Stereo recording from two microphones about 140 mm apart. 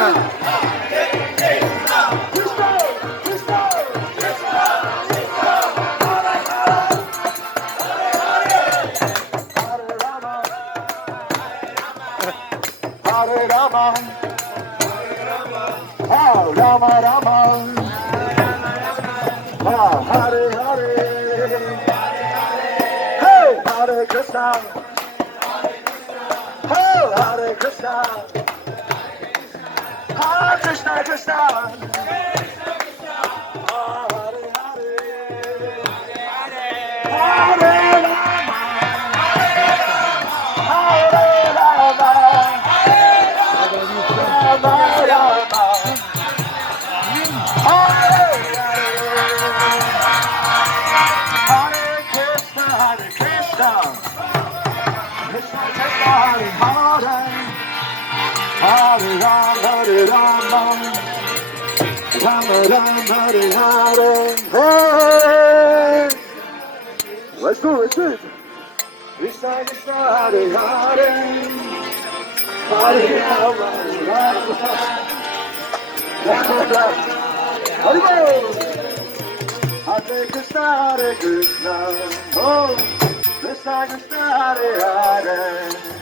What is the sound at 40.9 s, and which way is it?
Music, 55° left (ahead or behind).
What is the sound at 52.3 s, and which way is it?
Music, 45° left (ahead or behind).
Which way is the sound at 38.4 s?
5° right (ahead or behind).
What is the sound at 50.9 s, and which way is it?
Music, 5° left (ahead or behind).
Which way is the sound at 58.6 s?
55° left (ahead or behind).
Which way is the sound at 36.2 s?
25° right (ahead or behind).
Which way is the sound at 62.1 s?
75° left (ahead or behind).